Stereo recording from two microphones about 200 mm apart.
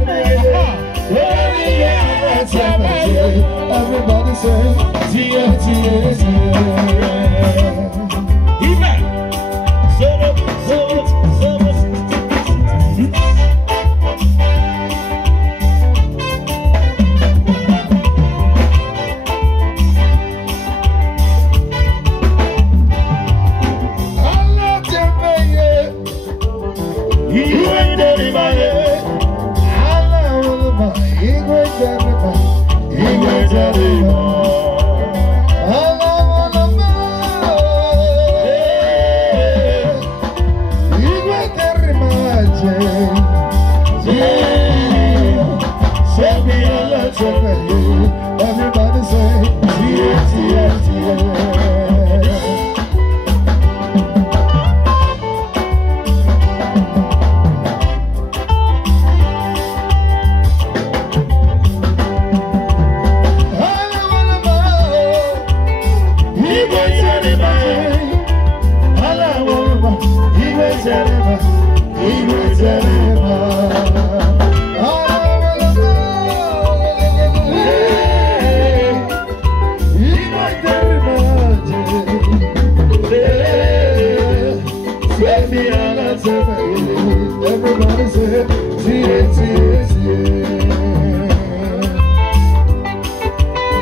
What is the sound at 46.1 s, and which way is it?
Music, 40° right (ahead or behind).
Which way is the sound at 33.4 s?
40° right (ahead or behind).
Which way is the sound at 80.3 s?
50° right (ahead or behind).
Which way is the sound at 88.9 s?
50° right (ahead or behind).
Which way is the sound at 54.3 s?
40° right (ahead or behind).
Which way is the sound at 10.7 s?
35° right (ahead or behind).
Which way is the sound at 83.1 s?
50° right (ahead or behind).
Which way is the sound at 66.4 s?
40° right (ahead or behind).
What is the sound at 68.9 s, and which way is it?
Music, 45° right (ahead or behind).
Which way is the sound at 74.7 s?
40° right (ahead or behind).